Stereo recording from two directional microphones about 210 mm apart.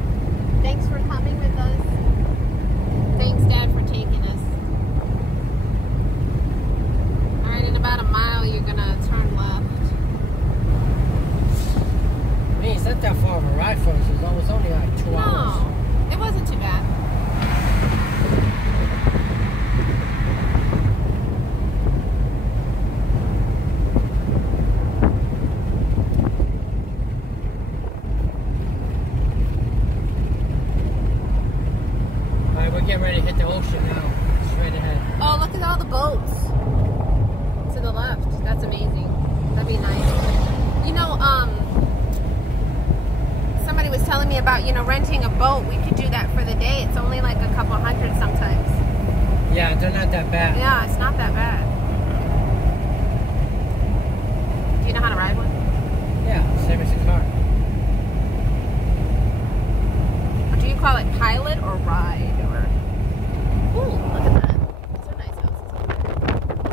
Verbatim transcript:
Thanks for coming with us. Thanks, Dad, for taking us. All right, in about a mile, you're gonna turn left. I mean, it's not that far of a ride for us. It was only like two no, hours. No, it wasn't too bad. Get ready to hit the ocean now. Straight ahead. Oh, look at all the boats to the left. That's amazing. That'd be nice. You know, um, somebody was telling me about, you know, renting a boat. We could do that for the day. It's only like a couple hundred sometimes. Yeah, they're not that bad. Yeah, it's not that bad. Do you know how to ride one? Yeah, same as a car. Do you call it pilot or ride? Or... Ooh, look at that.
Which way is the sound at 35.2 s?
25° right (ahead or behind).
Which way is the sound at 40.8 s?
15° right (ahead or behind).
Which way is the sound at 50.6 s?
10° left (ahead or behind).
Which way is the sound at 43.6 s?
15° right (ahead or behind).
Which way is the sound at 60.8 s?
5° left (ahead or behind).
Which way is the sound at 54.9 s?
10° left (ahead or behind).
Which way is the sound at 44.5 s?
10° right (ahead or behind).